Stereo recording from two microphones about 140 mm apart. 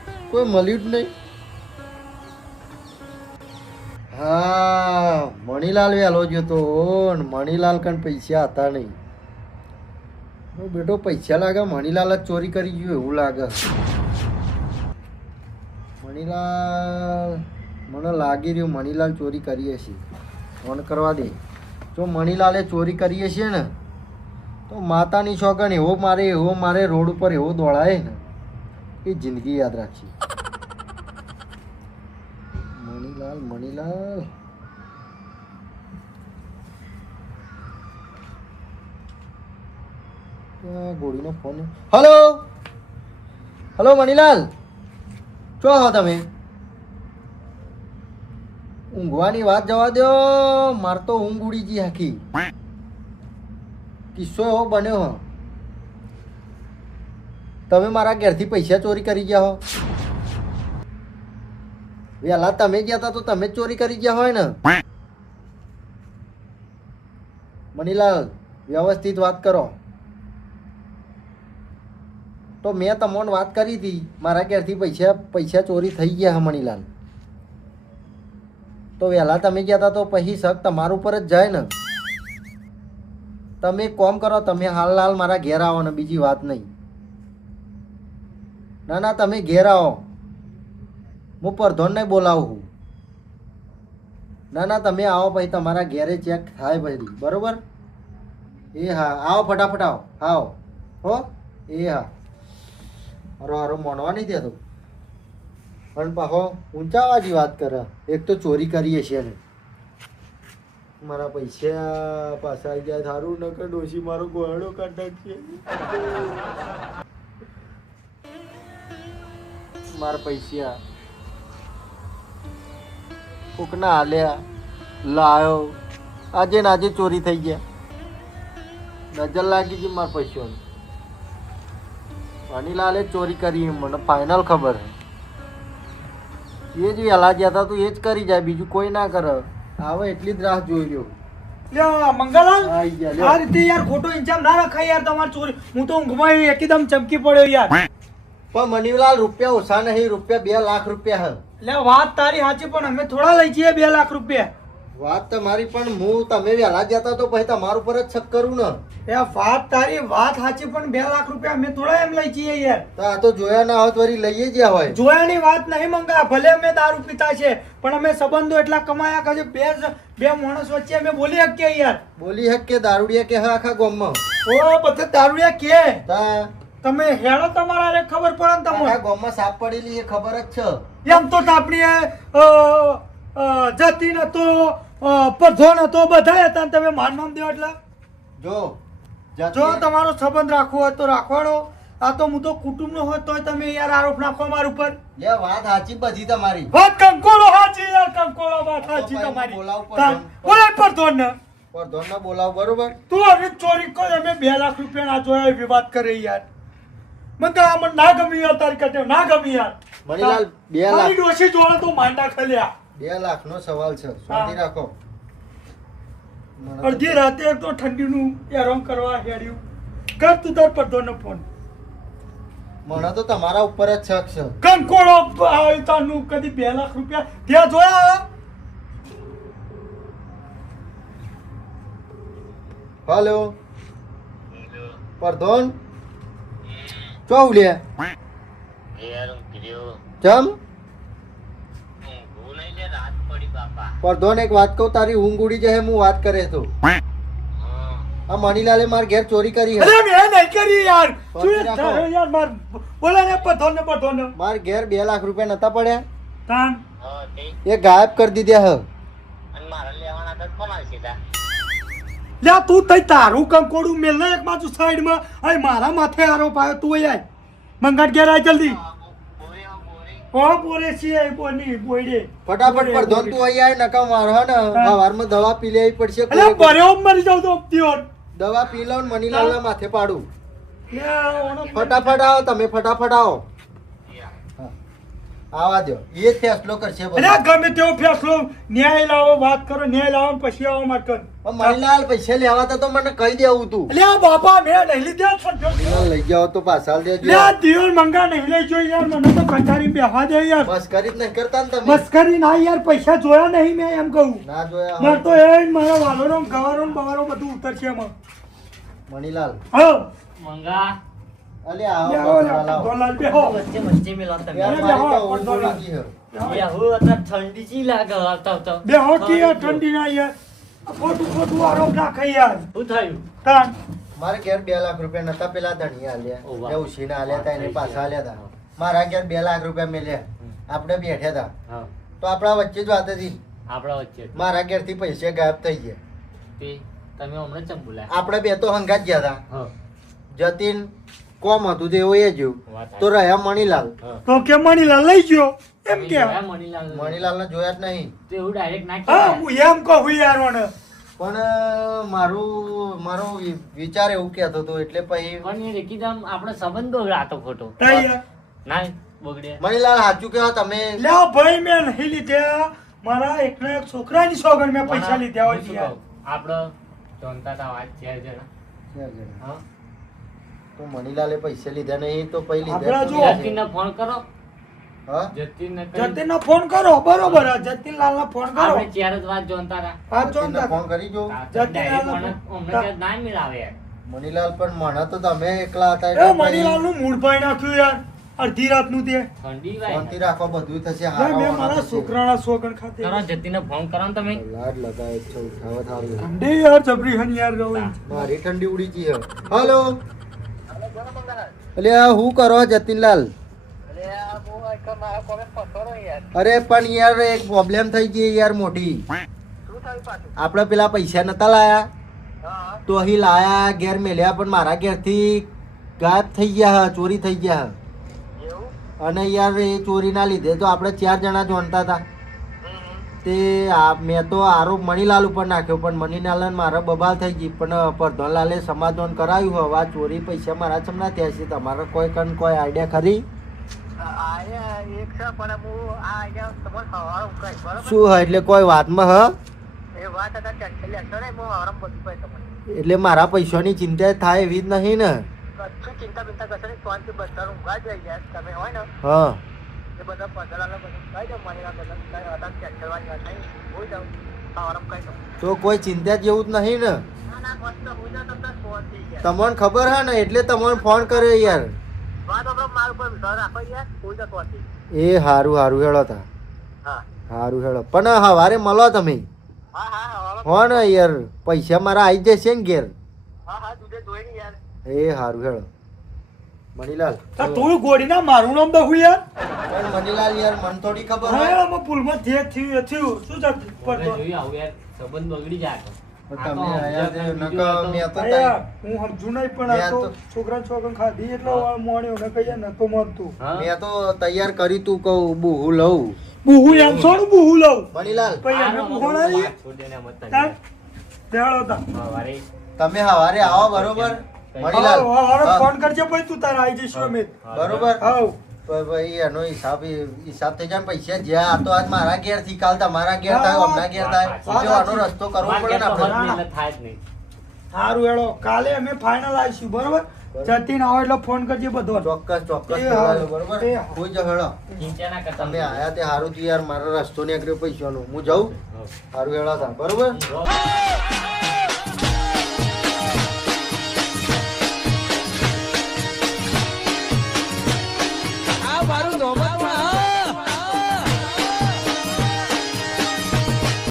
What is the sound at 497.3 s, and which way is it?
Speech, 25° left (ahead or behind).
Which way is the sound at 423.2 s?
Centre (ahead or behind).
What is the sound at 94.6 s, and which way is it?
Speech, 5° right (ahead or behind).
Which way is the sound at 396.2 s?
5° right (ahead or behind).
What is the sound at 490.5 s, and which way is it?
Speech, 10° left (ahead or behind).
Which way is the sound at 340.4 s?
5° right (ahead or behind).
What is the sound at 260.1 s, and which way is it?
Music, centre (ahead or behind).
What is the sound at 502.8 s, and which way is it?
Speech, 10° right (ahead or behind).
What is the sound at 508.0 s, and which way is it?
Speech, 5° left (ahead or behind).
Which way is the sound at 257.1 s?
Centre (ahead or behind).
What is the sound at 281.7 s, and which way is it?
A man's voice, centre (ahead or behind).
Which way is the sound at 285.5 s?
Centre (ahead or behind).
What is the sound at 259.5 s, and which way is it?
Vehicle, centre (ahead or behind).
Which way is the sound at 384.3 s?
5° right (ahead or behind).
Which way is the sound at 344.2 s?
15° left (ahead or behind).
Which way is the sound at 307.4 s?
5° right (ahead or behind).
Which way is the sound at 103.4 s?
Centre (ahead or behind).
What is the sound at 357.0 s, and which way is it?
A man's voice, 10° right (ahead or behind).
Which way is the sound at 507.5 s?
5° right (ahead or behind).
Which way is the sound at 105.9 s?
Centre (ahead or behind).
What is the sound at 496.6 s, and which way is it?
A woman's voice, 45° left (ahead or behind).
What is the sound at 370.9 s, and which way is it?
A man's voice, centre (ahead or behind).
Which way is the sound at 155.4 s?
90° right.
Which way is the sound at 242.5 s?
Centre (ahead or behind).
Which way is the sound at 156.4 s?
5° right (ahead or behind).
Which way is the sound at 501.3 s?
15° left (ahead or behind).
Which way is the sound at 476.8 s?
5° right (ahead or behind).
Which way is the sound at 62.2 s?
5° right (ahead or behind).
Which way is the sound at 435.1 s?
5° right (ahead or behind).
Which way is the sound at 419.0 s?
5° right (ahead or behind).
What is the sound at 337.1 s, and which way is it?
A man's voice, 35° right (ahead or behind).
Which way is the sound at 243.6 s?
5° right (ahead or behind).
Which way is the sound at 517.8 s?
Centre (ahead or behind).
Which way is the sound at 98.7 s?
5° right (ahead or behind).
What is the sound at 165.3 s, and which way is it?
A man's voice, 5° right (ahead or behind).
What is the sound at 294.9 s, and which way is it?
Speech, centre (ahead or behind).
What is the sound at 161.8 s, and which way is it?
A man's voice, 20° left (ahead or behind).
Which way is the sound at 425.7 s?
5° right (ahead or behind).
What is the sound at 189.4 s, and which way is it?
Speech, centre (ahead or behind).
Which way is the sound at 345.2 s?
5° left (ahead or behind).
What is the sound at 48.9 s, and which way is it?
Speech, 5° right (ahead or behind).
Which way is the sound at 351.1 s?
15° left (ahead or behind).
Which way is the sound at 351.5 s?
Centre (ahead or behind).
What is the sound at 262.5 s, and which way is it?
A man's voice, 5° right (ahead or behind).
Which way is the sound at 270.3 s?
5° right (ahead or behind).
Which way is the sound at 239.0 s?
Centre (ahead or behind).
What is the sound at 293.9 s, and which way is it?
Speech, 40° left (ahead or behind).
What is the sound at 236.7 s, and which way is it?
Music, centre (ahead or behind).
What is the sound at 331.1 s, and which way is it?
Speech, 5° right (ahead or behind).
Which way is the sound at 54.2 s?
5° right (ahead or behind).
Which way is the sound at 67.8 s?
5° right (ahead or behind).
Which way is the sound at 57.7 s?
5° right (ahead or behind).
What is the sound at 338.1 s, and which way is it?
Speech, 5° right (ahead or behind).